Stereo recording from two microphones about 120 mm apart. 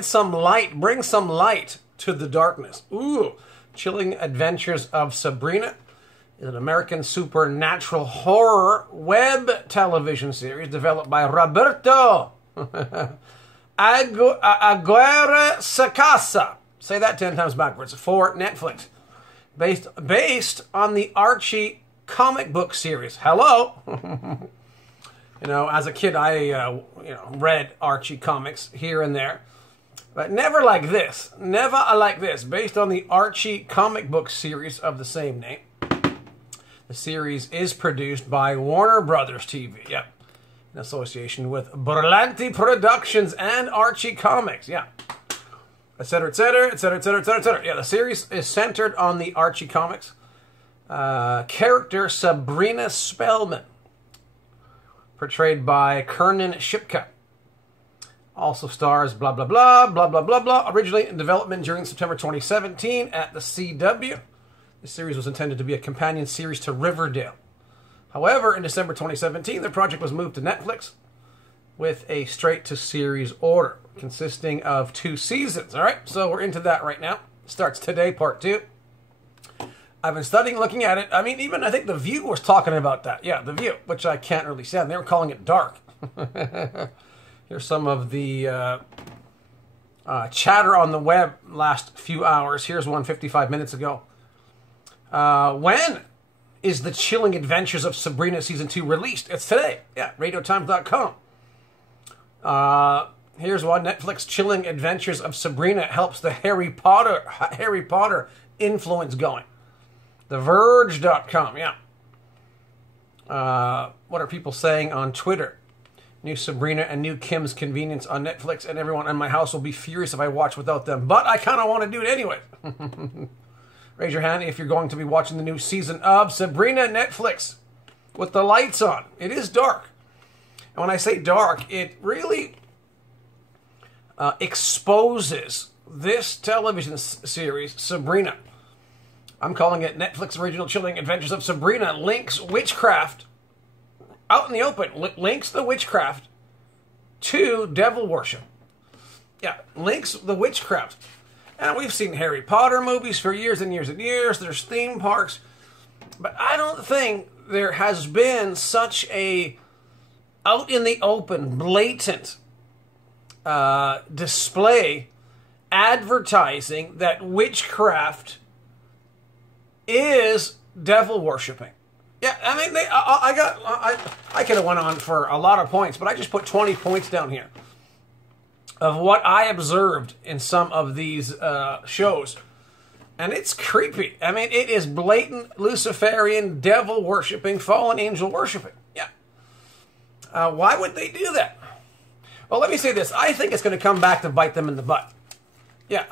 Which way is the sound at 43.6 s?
Centre (ahead or behind).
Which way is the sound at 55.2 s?
10° left (ahead or behind).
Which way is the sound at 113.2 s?
5° left (ahead or behind).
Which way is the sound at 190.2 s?
Centre (ahead or behind).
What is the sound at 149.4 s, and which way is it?
Speech, centre (ahead or behind).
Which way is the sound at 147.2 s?
10° left (ahead or behind).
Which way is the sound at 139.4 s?
10° left (ahead or behind).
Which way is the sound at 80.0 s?
Centre (ahead or behind).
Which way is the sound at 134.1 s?
5° left (ahead or behind).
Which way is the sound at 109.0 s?
5° left (ahead or behind).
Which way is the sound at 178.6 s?
Centre (ahead or behind).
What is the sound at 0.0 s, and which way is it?
Speech, 5° left (ahead or behind).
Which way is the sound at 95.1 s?
5° left (ahead or behind).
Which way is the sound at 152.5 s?
Centre (ahead or behind).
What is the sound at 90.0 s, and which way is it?
Speech, 5° left (ahead or behind).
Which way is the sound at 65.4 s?
Centre (ahead or behind).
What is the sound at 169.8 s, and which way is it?
Speech, 5° left (ahead or behind).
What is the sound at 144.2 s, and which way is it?
Speech, 10° left (ahead or behind).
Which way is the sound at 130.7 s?
Centre (ahead or behind).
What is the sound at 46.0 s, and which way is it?
Speech, centre (ahead or behind).